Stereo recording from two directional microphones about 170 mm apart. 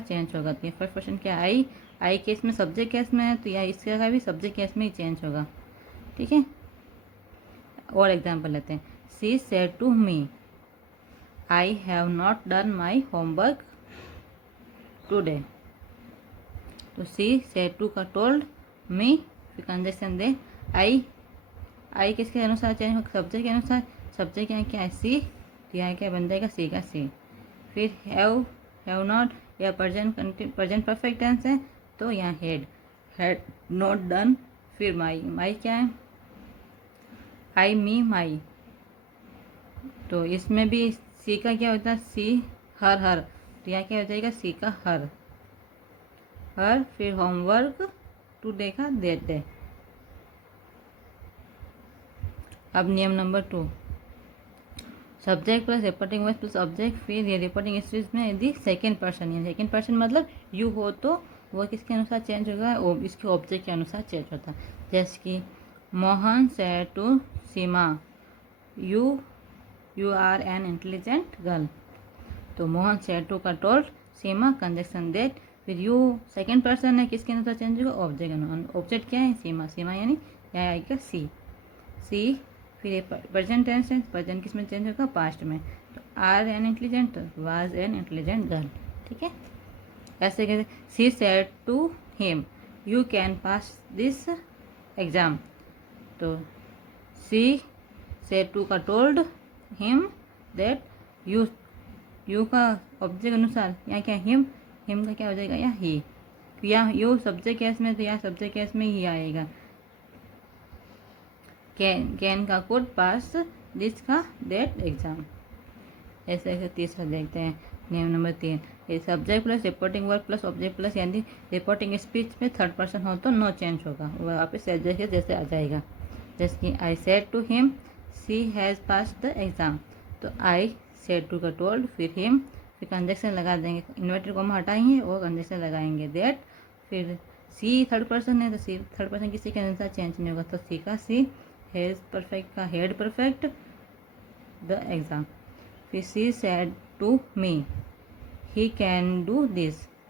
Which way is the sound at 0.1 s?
60° right (ahead or behind).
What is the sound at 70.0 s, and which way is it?
Speech, 65° right (ahead or behind).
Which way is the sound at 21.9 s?
55° right (ahead or behind).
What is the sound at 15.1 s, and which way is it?
A woman's voice, 60° right (ahead or behind).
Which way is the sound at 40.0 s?
60° right (ahead or behind).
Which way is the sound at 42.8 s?
60° right (ahead or behind).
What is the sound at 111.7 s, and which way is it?
A woman's voice, 55° right (ahead or behind).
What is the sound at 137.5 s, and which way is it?
A woman's voice, 55° right (ahead or behind).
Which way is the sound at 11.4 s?
60° right (ahead or behind).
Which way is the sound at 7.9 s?
60° right (ahead or behind).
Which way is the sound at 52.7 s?
55° right (ahead or behind).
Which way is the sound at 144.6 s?
55° right (ahead or behind).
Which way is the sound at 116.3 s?
55° right (ahead or behind).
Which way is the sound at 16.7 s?
55° right (ahead or behind).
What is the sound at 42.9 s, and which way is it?
A woman's voice, 60° right (ahead or behind).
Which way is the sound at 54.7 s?
55° right (ahead or behind).